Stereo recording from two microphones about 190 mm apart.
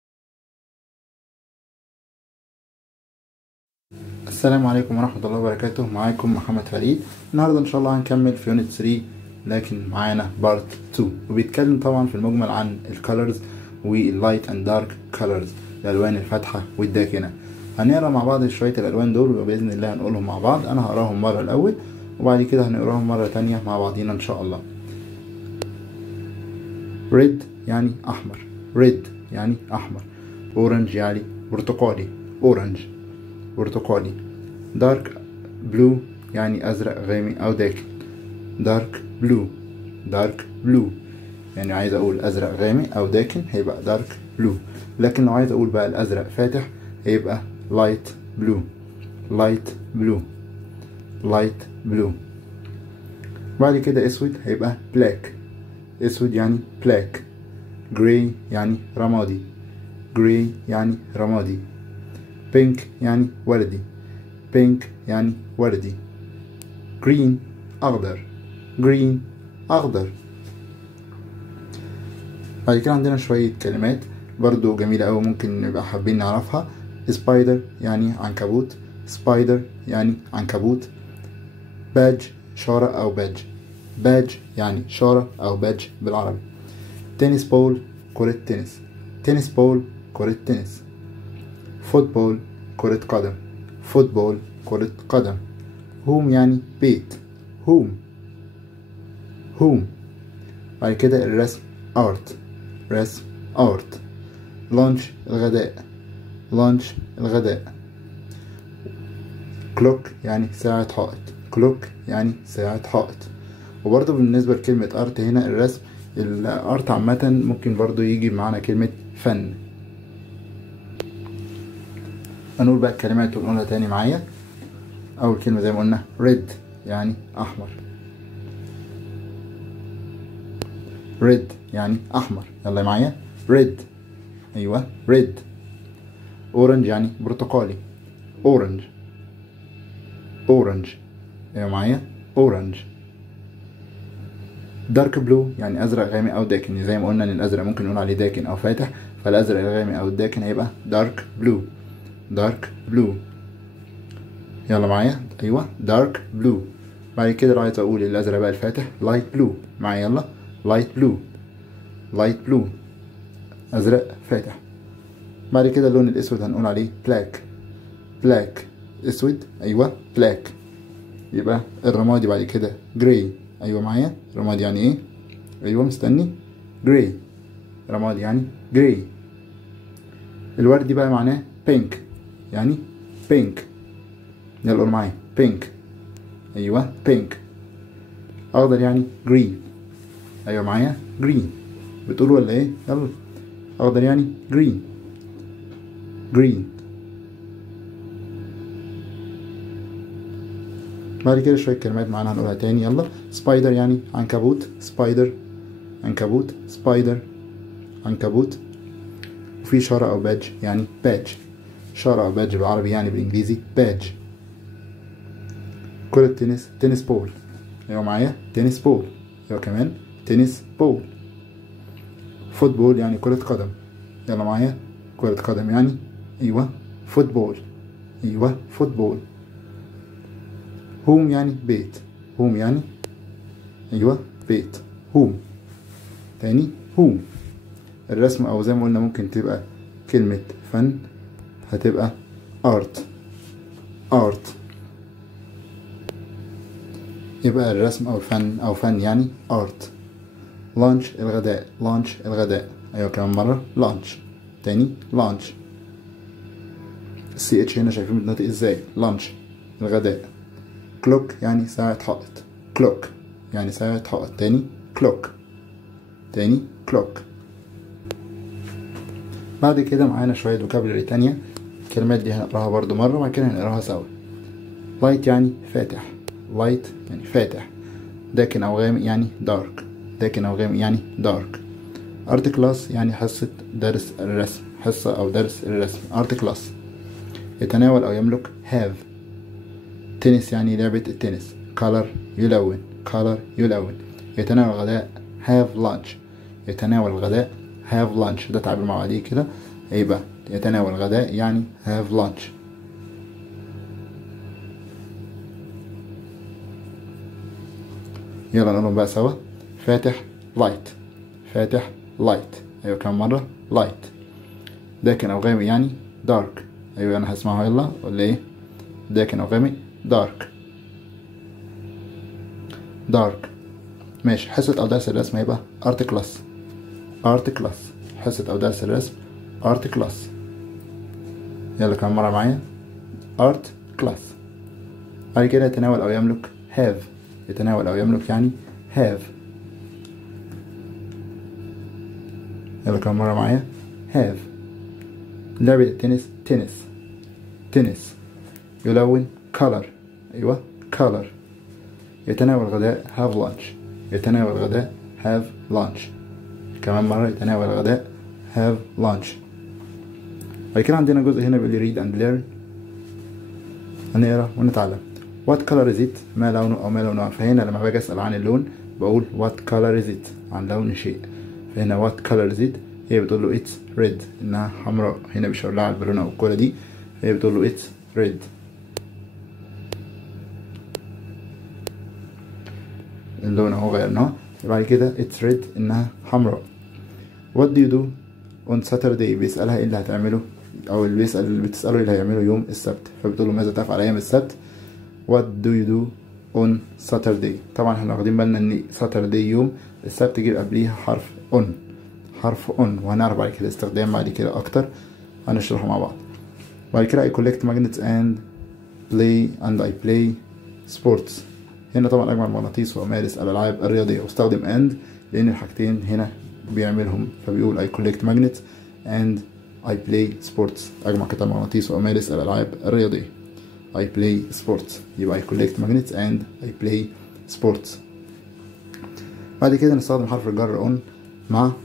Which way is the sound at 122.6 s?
15° left (ahead or behind).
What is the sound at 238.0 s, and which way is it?
Speech, 20° left (ahead or behind).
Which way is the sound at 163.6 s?
10° left (ahead or behind).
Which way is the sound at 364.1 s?
15° left (ahead or behind).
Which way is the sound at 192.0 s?
20° left (ahead or behind).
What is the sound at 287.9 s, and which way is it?
Speech, 5° left (ahead or behind).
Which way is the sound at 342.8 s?
10° left (ahead or behind).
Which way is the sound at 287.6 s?
5° left (ahead or behind).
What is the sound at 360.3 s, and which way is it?
Speech, 10° left (ahead or behind).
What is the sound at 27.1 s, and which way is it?
Speech, 5° left (ahead or behind).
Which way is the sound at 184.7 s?
10° left (ahead or behind).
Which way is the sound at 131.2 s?
10° left (ahead or behind).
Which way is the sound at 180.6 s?
10° left (ahead or behind).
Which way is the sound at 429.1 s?
20° left (ahead or behind).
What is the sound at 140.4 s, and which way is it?
Speech, 5° left (ahead or behind).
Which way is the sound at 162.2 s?
Centre (ahead or behind).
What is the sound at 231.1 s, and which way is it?
Speech, 20° left (ahead or behind).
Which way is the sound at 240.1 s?
15° left (ahead or behind).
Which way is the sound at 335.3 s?
10° left (ahead or behind).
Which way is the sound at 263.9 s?
20° left (ahead or behind).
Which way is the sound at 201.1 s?
20° left (ahead or behind).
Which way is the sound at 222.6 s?
15° left (ahead or behind).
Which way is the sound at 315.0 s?
5° left (ahead or behind).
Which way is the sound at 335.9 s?
5° left (ahead or behind).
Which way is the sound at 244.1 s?
20° left (ahead or behind).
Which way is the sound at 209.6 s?
15° left (ahead or behind).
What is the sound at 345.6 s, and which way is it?
Speech, 10° left (ahead or behind).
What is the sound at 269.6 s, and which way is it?
Speech, 15° left (ahead or behind).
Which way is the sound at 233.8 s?
20° left (ahead or behind).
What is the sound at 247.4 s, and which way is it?
Speech, 20° left (ahead or behind).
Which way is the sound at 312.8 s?
5° left (ahead or behind).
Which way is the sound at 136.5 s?
10° left (ahead or behind).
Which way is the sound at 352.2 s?
10° left (ahead or behind).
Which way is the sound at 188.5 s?
10° left (ahead or behind).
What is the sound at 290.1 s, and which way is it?
Speech, centre (ahead or behind).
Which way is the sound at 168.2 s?
15° left (ahead or behind).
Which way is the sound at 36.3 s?
10° left (ahead or behind).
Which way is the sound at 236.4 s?
20° left (ahead or behind).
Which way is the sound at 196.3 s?
10° left (ahead or behind).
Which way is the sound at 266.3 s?
20° left (ahead or behind).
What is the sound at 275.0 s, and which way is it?
Speech, 5° left (ahead or behind).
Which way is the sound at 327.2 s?
10° left (ahead or behind).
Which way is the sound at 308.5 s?
5° left (ahead or behind).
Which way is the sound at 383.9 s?
10° left (ahead or behind).